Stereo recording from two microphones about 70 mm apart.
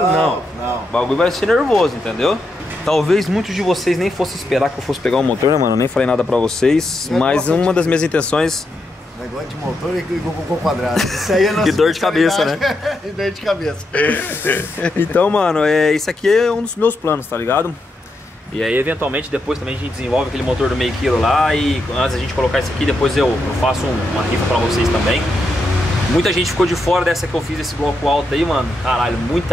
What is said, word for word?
Não, não. O bagulho vai ser nervoso, entendeu? Talvez muitos de vocês nem fossem esperar que eu fosse pegar o motor, né, mano? Eu nem falei nada pra vocês, mas uma das minhas intenções... Negócio de motor e cocô quadrado. Isso aí é nossa. E dor de cabeça, né? E dor de cabeça. Então, mano, é, isso aqui é um dos meus planos, tá ligado? E aí, eventualmente, depois também a gente desenvolve aquele motor do meio quilo lá. E antes a gente colocar isso aqui, depois eu, eu faço um, uma rifa pra vocês também. Muita gente ficou de fora dessa que eu fiz, esse bloco alto aí, mano. Caralho, muita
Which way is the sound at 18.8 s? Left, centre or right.
Right.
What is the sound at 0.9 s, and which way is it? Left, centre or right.
Speech, centre.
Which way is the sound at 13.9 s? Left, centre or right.
Left.